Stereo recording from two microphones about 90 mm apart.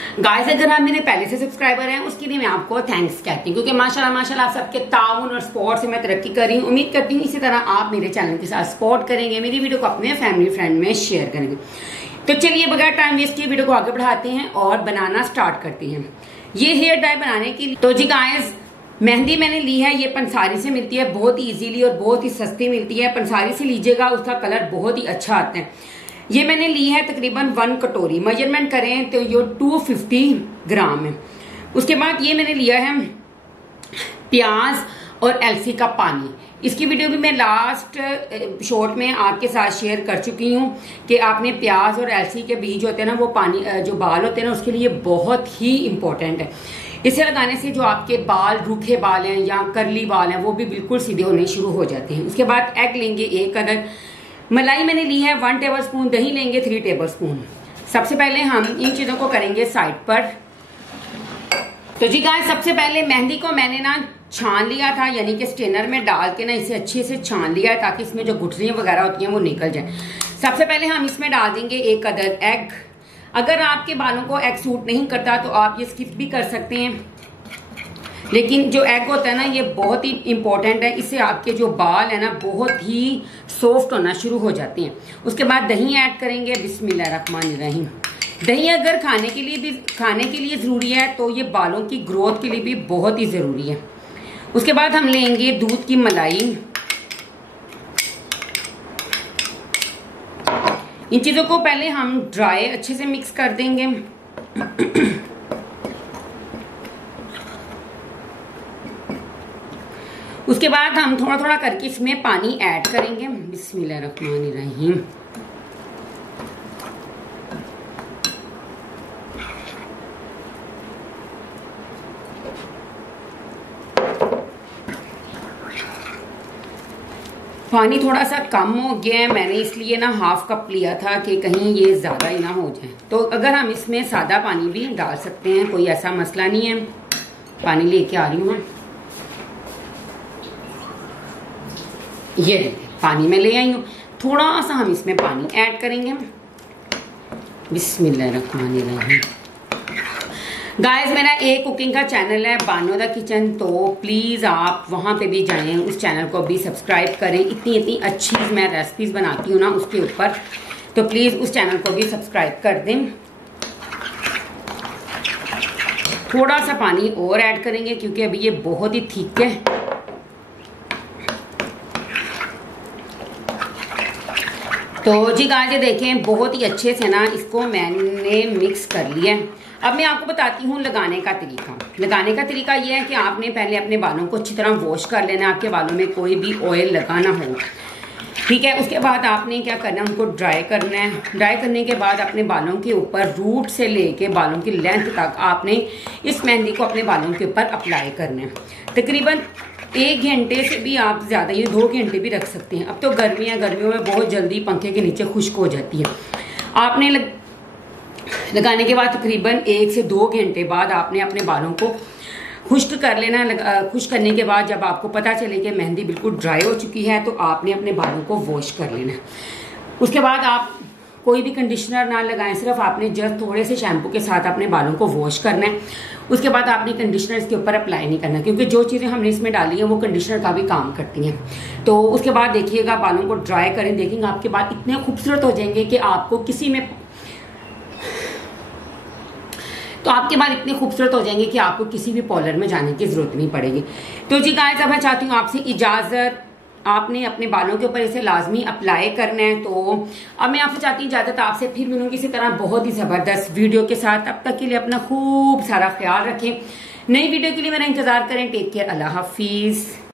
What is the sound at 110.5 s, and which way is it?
A woman's voice, centre (ahead or behind).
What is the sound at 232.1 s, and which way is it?
Speech, 5° left (ahead or behind).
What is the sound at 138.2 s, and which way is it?
A woman's voice, 5° right (ahead or behind).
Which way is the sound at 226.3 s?
Centre (ahead or behind).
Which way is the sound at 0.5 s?
15° left (ahead or behind).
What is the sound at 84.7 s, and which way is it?
Speech, 5° left (ahead or behind).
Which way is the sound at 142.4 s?
15° right (ahead or behind).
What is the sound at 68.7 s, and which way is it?
Speech, 15° left (ahead or behind).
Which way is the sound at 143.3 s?
10° left (ahead or behind).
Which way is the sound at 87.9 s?
Centre (ahead or behind).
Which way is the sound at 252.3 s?
15° left (ahead or behind).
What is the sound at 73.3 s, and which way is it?
A woman's voice, centre (ahead or behind).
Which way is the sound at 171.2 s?
5° left (ahead or behind).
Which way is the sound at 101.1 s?
Centre (ahead or behind).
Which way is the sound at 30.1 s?
Centre (ahead or behind).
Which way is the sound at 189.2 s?
Centre (ahead or behind).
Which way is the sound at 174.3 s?
Centre (ahead or behind).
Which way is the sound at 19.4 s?
Centre (ahead or behind).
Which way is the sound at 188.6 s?
Centre (ahead or behind).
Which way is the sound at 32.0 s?
Centre (ahead or behind).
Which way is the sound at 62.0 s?
15° left (ahead or behind).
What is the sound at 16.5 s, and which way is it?
A woman's voice, centre (ahead or behind).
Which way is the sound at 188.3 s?
10° left (ahead or behind).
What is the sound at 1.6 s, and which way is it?
A woman's voice, centre (ahead or behind).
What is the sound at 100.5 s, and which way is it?
Dishes, 20° right (ahead or behind).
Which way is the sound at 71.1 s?
5° left (ahead or behind).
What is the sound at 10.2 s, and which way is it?
A woman's voice, centre (ahead or behind).